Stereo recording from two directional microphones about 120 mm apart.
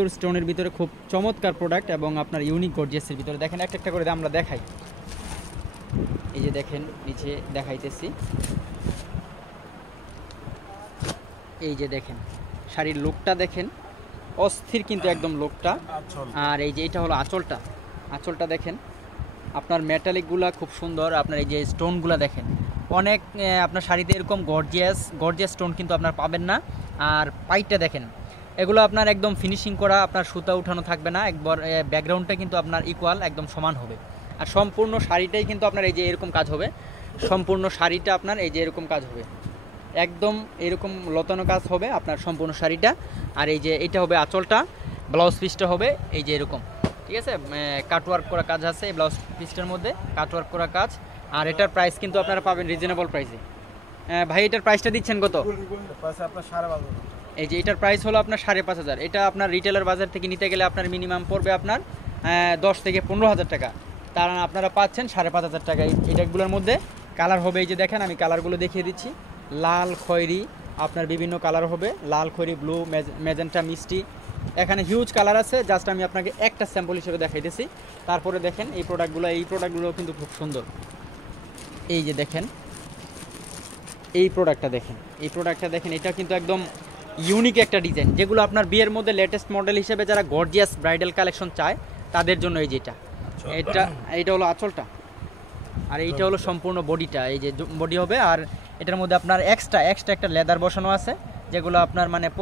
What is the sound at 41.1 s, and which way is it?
Speech, 20° right (ahead or behind).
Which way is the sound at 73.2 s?
15° right (ahead or behind).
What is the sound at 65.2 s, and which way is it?
Speech, 25° right (ahead or behind).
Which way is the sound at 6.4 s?
15° right (ahead or behind).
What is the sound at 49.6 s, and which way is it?
Speech, 25° right (ahead or behind).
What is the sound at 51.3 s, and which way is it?
Speech, centre (ahead or behind).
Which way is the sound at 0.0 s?
20° right (ahead or behind).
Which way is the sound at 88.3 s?
25° right (ahead or behind).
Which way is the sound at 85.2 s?
20° right (ahead or behind).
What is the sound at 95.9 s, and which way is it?
Speech, 20° right (ahead or behind).